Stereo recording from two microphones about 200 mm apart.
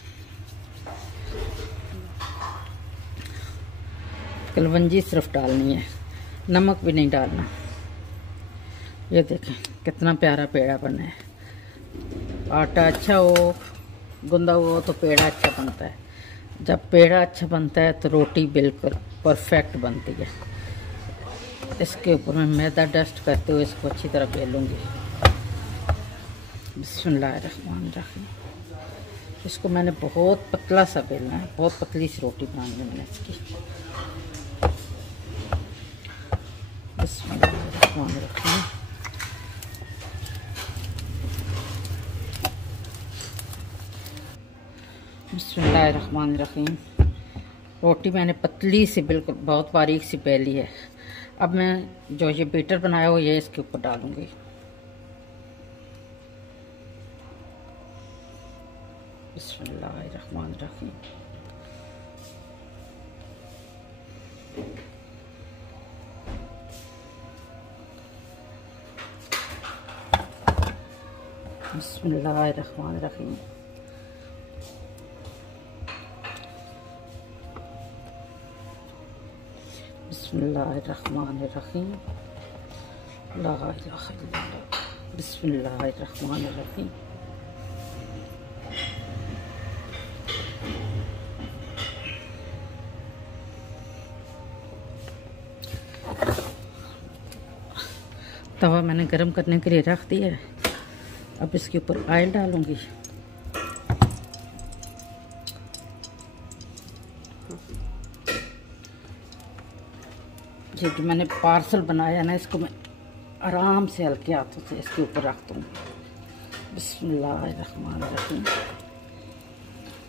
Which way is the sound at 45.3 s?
60° left (ahead or behind).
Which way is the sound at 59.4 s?
60° left (ahead or behind).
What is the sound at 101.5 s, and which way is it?
Speech, 60° left (ahead or behind).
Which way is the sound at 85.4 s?
55° left (ahead or behind).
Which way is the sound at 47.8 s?
60° left (ahead or behind).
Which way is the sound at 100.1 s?
65° left (ahead or behind).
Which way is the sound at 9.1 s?
60° left (ahead or behind).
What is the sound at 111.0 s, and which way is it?
Speech, 55° left (ahead or behind).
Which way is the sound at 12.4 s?
65° left (ahead or behind).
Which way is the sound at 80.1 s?
60° left (ahead or behind).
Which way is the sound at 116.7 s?
45° left (ahead or behind).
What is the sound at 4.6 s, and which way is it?
A man's voice, 60° left (ahead or behind).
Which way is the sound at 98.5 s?
50° left (ahead or behind).